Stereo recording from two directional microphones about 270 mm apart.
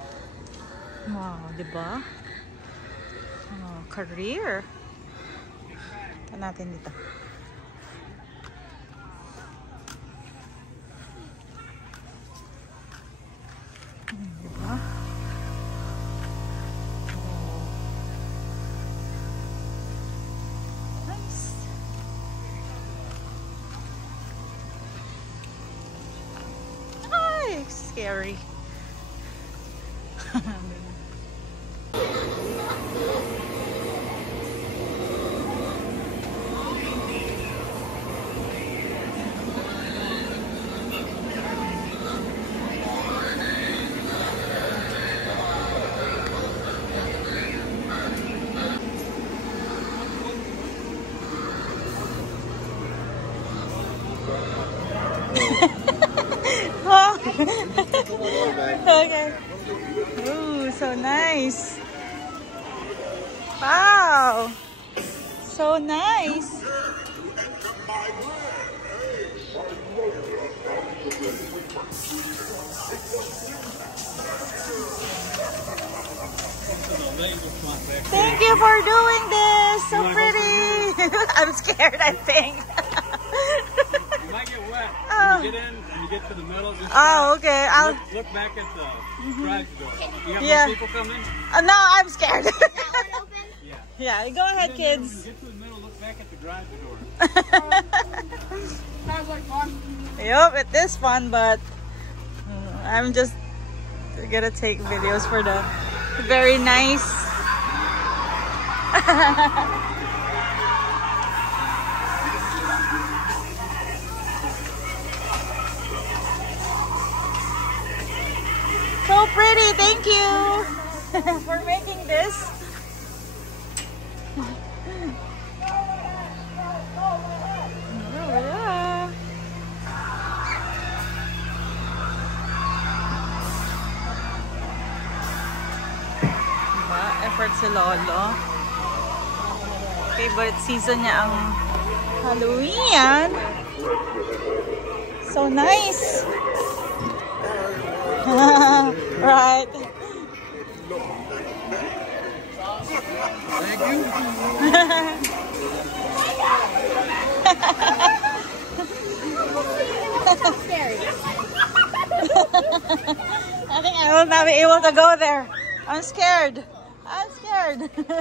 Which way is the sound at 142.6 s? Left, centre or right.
Centre.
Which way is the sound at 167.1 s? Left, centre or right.
Centre.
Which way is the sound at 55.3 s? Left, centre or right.
Centre.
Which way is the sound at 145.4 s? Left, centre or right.
Centre.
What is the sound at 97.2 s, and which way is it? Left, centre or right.
Speech, centre.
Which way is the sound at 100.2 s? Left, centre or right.
Centre.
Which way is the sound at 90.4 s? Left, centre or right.
Centre.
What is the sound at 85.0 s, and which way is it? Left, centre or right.
Speech, centre.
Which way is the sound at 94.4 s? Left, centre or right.
Left.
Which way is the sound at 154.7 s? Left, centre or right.
Centre.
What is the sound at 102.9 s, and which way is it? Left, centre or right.
Speech, centre.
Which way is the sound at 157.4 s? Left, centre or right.
Centre.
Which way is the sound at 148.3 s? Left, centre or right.
Left.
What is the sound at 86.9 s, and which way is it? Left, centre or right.
Speech, centre.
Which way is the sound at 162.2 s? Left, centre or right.
Centre.